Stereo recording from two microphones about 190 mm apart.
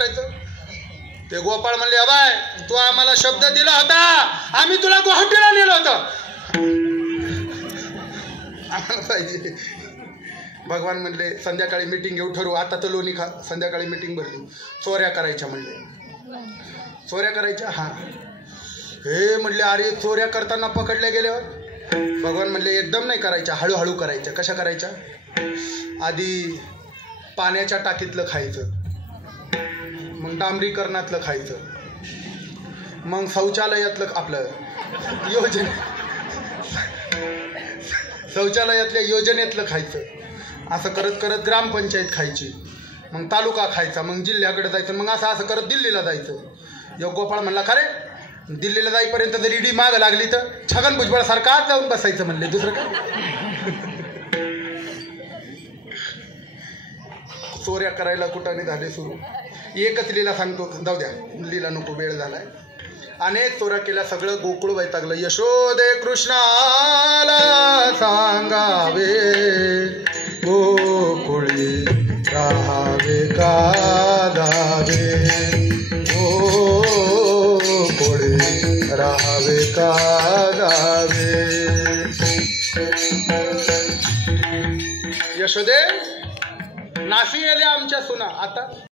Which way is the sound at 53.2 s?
45° left (ahead or behind).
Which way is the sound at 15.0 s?
20° right (ahead or behind).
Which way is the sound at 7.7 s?
10° right (ahead or behind).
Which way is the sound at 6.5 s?
10° right (ahead or behind).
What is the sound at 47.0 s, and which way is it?
A man's voice, 10° right (ahead or behind).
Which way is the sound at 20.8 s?
15° right (ahead or behind).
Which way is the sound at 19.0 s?
25° right (ahead or behind).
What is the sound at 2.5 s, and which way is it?
A man's voice, 5° left (ahead or behind).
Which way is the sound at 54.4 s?
20° right (ahead or behind).